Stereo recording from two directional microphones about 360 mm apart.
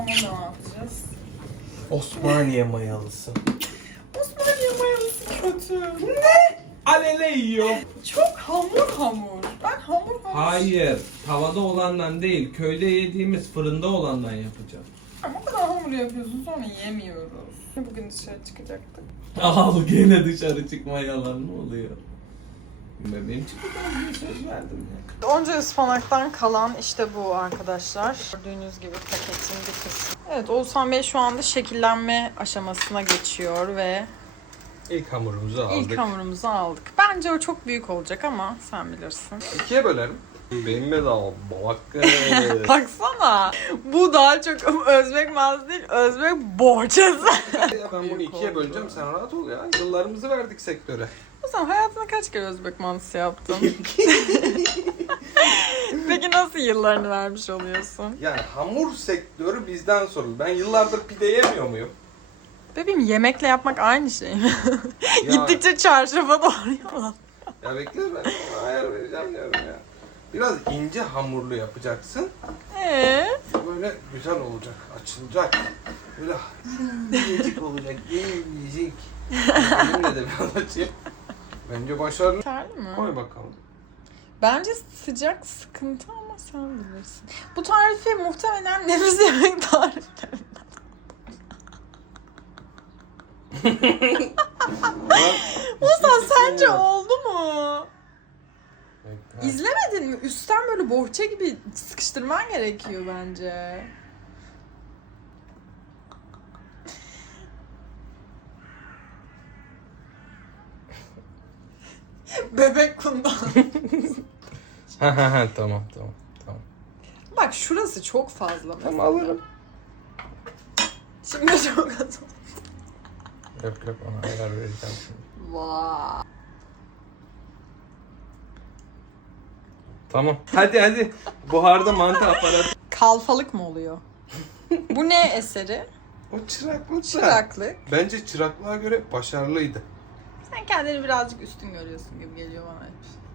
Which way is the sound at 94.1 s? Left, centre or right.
Centre.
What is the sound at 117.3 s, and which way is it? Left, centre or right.
Speech, centre.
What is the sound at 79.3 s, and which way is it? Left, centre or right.
Speech, centre.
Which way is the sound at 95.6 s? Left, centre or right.
Centre.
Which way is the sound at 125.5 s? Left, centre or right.
Centre.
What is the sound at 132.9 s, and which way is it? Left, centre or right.
A woman's voice, centre.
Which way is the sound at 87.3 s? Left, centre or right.
Centre.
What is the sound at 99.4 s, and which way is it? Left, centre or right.
A woman's voice, centre.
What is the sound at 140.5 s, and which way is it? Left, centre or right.
A woman's voice, centre.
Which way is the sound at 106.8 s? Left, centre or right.
Centre.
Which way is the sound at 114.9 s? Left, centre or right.
Centre.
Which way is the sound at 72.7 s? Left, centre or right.
Centre.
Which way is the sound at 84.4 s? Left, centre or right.
Centre.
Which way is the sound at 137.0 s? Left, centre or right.
Centre.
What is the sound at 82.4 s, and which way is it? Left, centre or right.
A woman's voice, centre.